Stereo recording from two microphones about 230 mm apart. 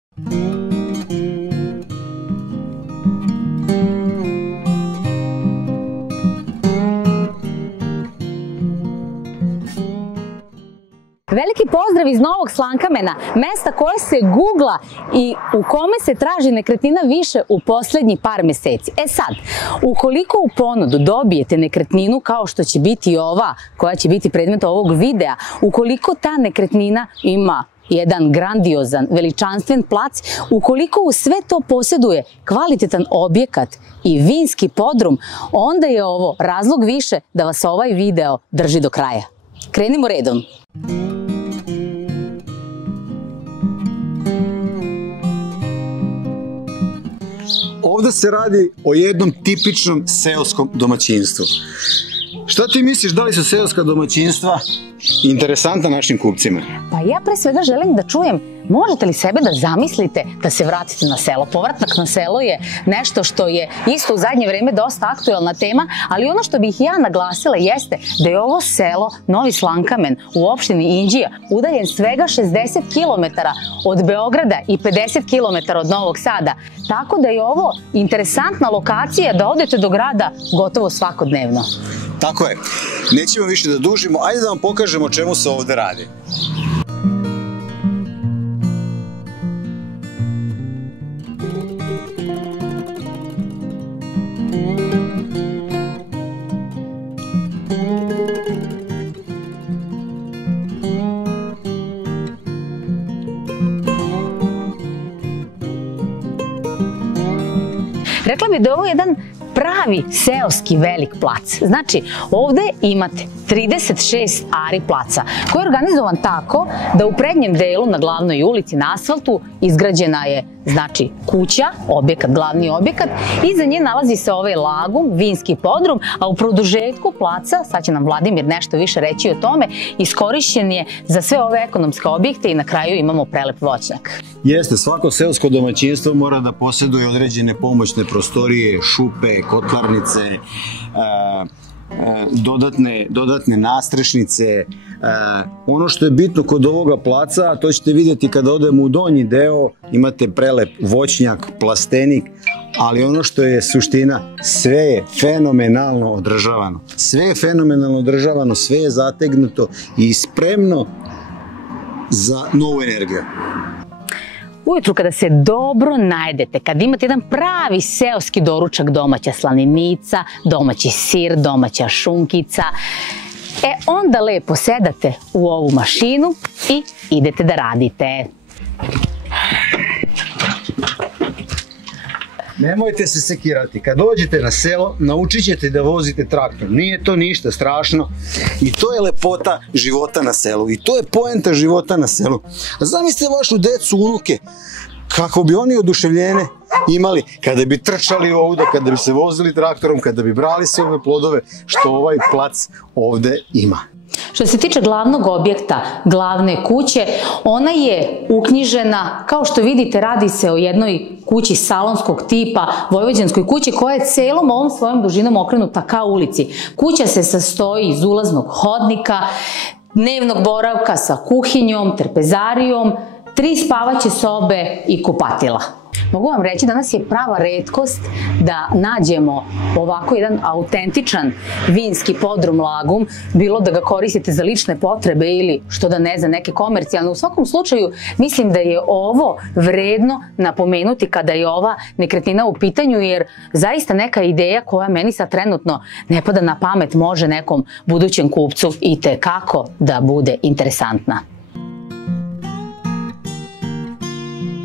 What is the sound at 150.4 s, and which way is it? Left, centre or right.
Speech, right.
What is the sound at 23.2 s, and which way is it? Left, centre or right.
Speech, centre.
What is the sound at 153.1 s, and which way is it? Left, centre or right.
Speech, right.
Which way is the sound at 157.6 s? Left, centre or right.
Right.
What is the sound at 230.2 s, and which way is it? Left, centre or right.
A woman's voice, centre.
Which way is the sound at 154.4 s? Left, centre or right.
Right.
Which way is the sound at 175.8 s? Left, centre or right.
Centre.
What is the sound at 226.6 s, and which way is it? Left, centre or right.
A woman's voice, centre.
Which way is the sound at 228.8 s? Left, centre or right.
Centre.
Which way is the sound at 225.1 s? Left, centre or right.
Centre.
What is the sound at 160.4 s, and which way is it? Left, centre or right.
Speech, right.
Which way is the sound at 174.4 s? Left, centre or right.
Centre.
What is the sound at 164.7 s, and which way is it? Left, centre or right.
A woman's voice, centre.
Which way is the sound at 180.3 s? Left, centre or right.
Centre.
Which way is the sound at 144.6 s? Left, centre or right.
Right.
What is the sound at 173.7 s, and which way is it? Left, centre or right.
A woman's voice, centre.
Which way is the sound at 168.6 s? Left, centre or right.
Centre.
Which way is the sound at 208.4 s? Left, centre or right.
Centre.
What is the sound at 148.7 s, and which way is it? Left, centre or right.
Speech, right.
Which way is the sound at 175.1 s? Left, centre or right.
Left.